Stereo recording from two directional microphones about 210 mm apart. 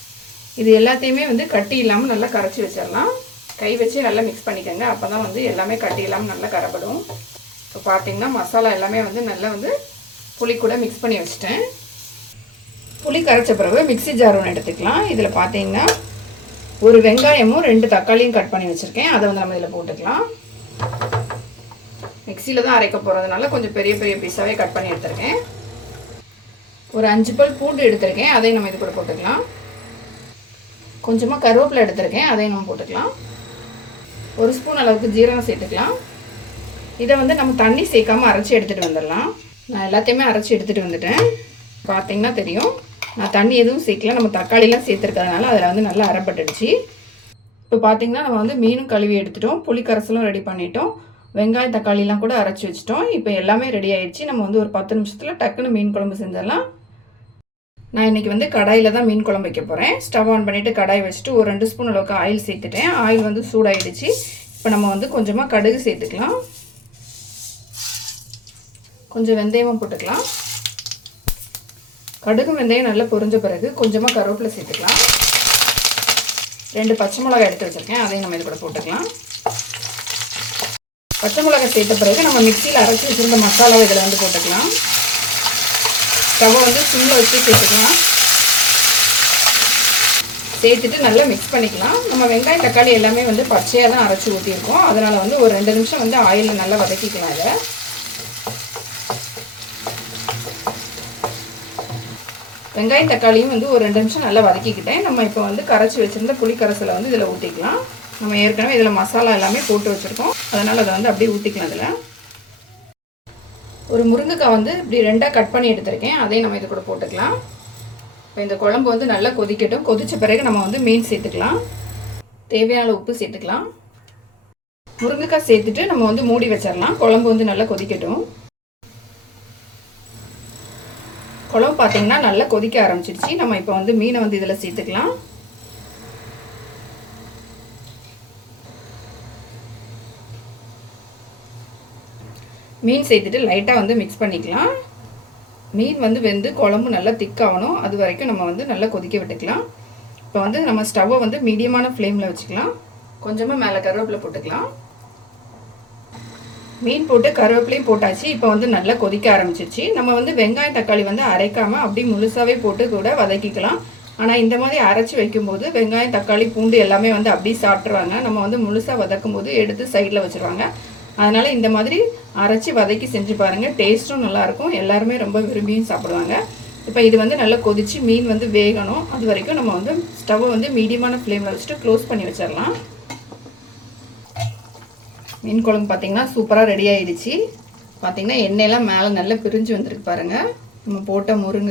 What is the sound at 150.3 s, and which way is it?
Speech, 35° left (ahead or behind).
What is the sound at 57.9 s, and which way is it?
Speech, 35° left (ahead or behind).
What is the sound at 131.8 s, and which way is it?
A woman's voice, 35° left (ahead or behind).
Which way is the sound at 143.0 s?
40° left (ahead or behind).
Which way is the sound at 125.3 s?
30° left (ahead or behind).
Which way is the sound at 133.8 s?
35° left (ahead or behind).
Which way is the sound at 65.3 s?
40° left (ahead or behind).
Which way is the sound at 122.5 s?
45° left (ahead or behind).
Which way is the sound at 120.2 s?
35° left (ahead or behind).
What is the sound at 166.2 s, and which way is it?
Speech, 35° left (ahead or behind).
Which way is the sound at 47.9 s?
30° left (ahead or behind).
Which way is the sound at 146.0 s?
40° left (ahead or behind).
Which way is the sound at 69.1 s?
40° left (ahead or behind).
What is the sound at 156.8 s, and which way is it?
Speech, 35° left (ahead or behind).